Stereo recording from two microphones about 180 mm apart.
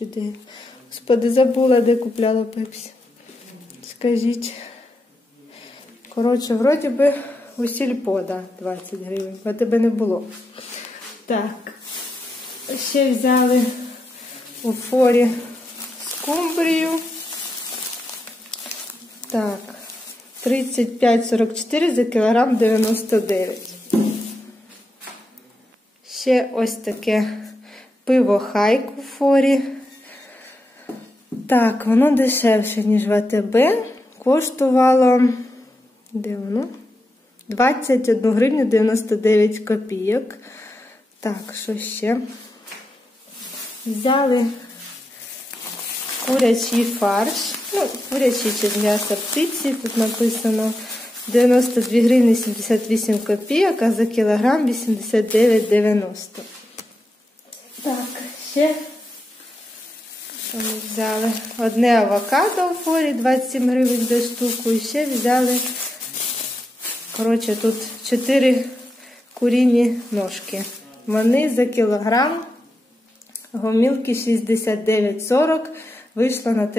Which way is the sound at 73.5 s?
15° left (ahead or behind).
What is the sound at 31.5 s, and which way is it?
A woman's voice, 10° left (ahead or behind).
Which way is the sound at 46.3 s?
Centre (ahead or behind).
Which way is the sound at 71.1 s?
10° left (ahead or behind).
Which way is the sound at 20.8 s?
5° left (ahead or behind).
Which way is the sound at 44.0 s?
25° left (ahead or behind).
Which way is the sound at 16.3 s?
5° left (ahead or behind).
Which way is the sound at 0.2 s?
30° left (ahead or behind).